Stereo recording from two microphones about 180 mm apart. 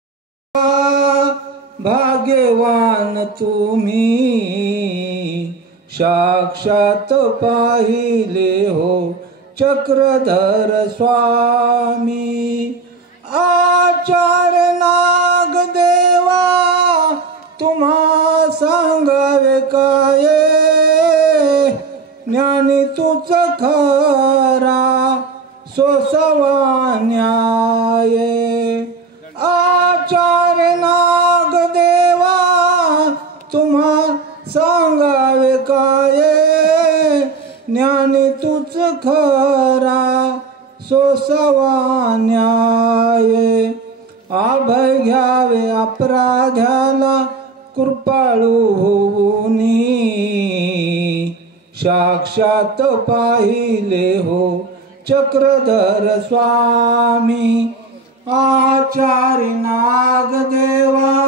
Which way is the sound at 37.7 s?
60° right (ahead or behind).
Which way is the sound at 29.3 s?
60° right (ahead or behind).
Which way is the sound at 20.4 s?
60° right (ahead or behind).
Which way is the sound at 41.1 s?
60° right (ahead or behind).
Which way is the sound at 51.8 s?
60° right (ahead or behind).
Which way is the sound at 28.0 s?
55° right (ahead or behind).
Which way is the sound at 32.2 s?
60° right (ahead or behind).